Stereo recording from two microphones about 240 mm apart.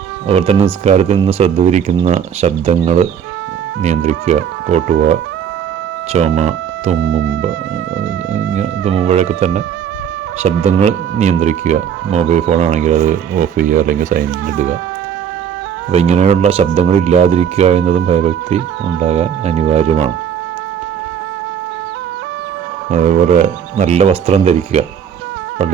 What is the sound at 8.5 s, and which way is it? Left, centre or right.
Speech, right.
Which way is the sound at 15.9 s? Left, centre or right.
Right.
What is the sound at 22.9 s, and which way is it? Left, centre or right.
Speech, right.